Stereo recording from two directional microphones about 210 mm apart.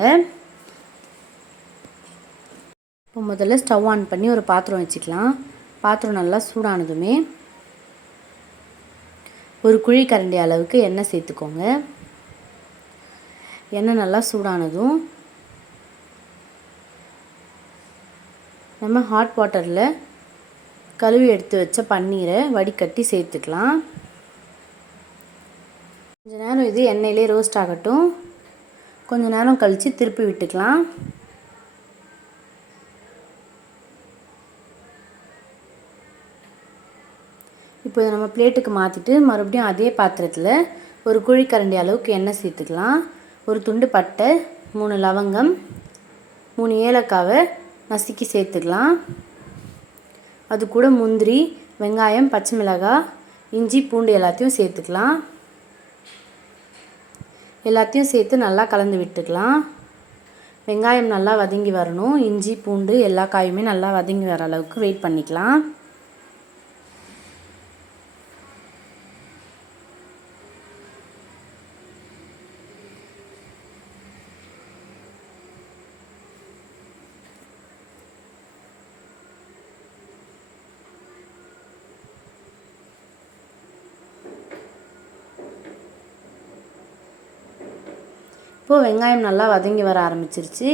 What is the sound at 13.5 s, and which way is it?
A woman's voice, 15° right (ahead or behind).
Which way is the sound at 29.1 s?
15° right (ahead or behind).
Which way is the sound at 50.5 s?
15° right (ahead or behind).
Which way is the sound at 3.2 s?
20° right (ahead or behind).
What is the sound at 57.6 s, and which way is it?
A woman's voice, 15° right (ahead or behind).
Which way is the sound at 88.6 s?
10° right (ahead or behind).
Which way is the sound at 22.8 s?
15° right (ahead or behind).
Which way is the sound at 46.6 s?
15° right (ahead or behind).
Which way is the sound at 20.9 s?
15° right (ahead or behind).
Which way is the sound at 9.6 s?
15° right (ahead or behind).